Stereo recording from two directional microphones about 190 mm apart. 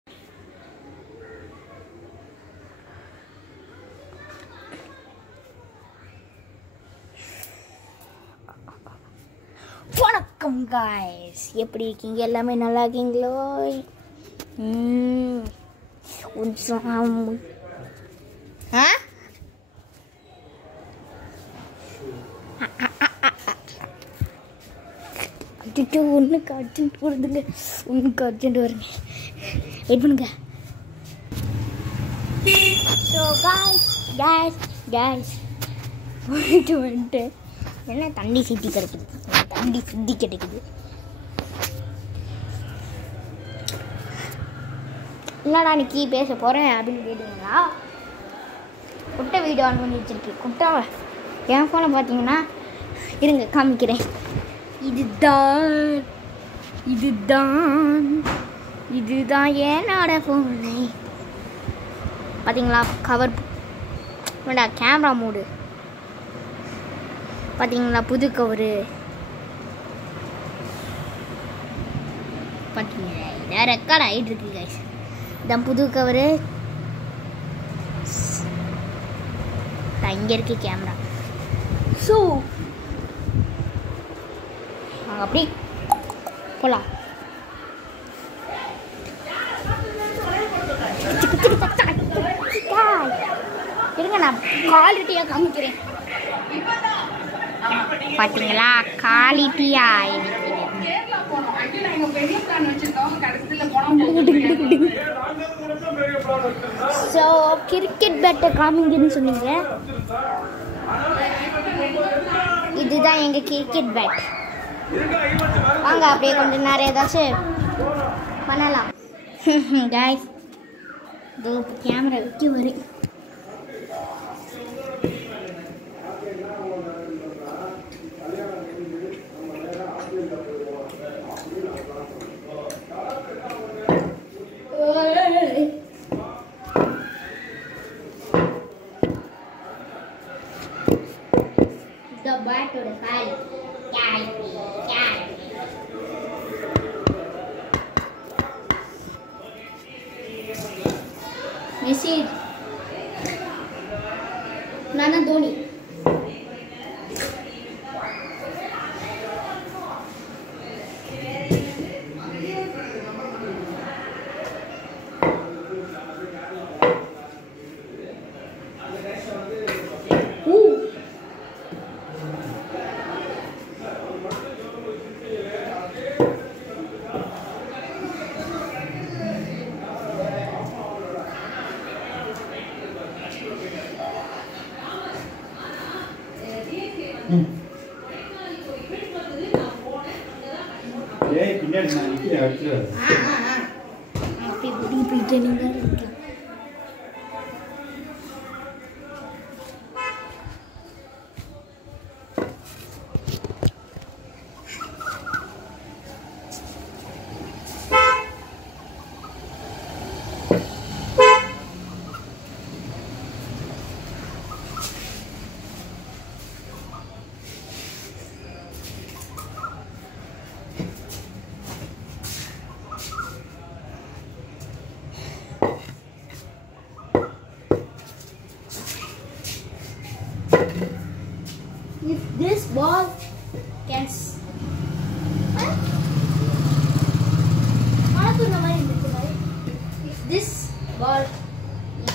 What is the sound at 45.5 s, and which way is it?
A woman's voice, 10° left (ahead or behind).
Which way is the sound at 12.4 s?
10° left (ahead or behind).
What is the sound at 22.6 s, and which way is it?
Duck, 60° left (ahead or behind).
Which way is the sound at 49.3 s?
Centre (ahead or behind).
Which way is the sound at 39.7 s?
30° left (ahead or behind).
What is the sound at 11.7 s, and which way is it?
Speech, 5° left (ahead or behind).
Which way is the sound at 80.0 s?
5° right (ahead or behind).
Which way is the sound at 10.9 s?
50° left (ahead or behind).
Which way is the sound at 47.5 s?
10° right (ahead or behind).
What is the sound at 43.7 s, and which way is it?
Music, 65° left (ahead or behind).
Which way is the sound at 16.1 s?
10° left (ahead or behind).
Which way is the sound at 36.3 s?
15° left (ahead or behind).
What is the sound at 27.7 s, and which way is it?
Speech, 15° left (ahead or behind).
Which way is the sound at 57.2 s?
5° right (ahead or behind).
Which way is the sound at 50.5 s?
15° right (ahead or behind).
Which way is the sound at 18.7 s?
40° left (ahead or behind).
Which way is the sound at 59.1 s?
5° right (ahead or behind).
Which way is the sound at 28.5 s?
35° left (ahead or behind).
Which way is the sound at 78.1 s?
5° right (ahead or behind).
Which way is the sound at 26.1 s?
35° left (ahead or behind).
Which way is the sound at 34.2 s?
30° left (ahead or behind).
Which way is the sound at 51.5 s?
30° left (ahead or behind).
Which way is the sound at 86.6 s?
40° left (ahead or behind).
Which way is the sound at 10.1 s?
10° left (ahead or behind).